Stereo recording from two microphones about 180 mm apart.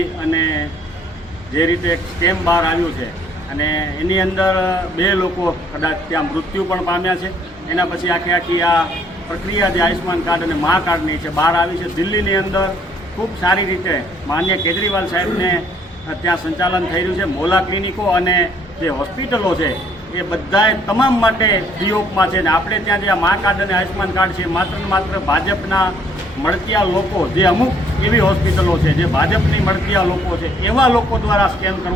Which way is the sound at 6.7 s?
15° left (ahead or behind).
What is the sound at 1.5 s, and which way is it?
A man's voice, 20° left (ahead or behind).